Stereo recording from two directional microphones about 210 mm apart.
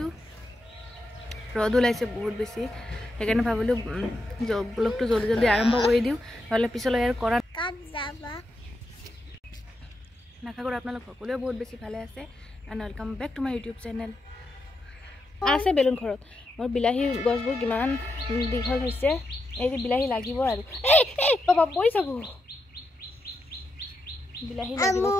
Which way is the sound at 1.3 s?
Centre (ahead or behind).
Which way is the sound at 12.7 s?
Centre (ahead or behind).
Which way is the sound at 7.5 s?
25° left (ahead or behind).